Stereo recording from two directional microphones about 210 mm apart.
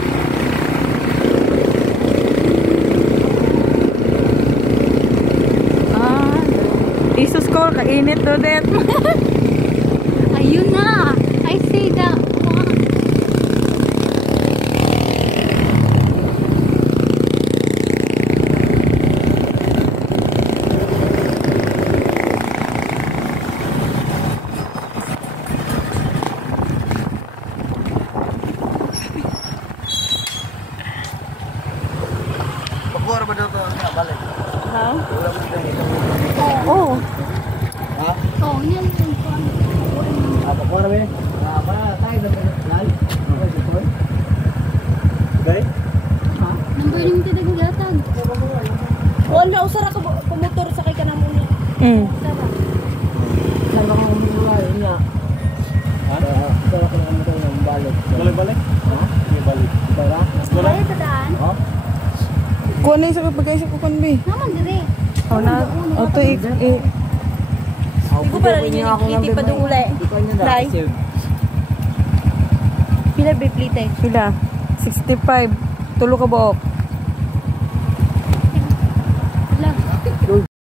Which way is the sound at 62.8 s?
25° right (ahead or behind).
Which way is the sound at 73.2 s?
5° right (ahead or behind).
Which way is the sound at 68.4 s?
10° right (ahead or behind).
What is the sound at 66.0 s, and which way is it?
A woman's voice, 15° right (ahead or behind).